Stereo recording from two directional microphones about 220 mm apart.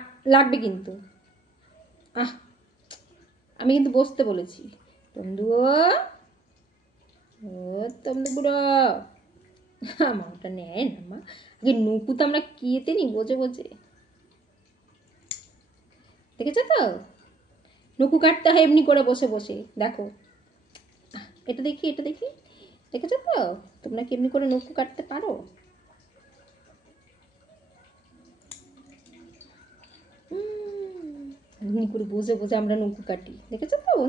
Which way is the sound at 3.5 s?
25° left (ahead or behind).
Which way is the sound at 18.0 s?
25° left (ahead or behind).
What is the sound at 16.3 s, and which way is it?
A woman's voice, 20° left (ahead or behind).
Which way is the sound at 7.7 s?
25° left (ahead or behind).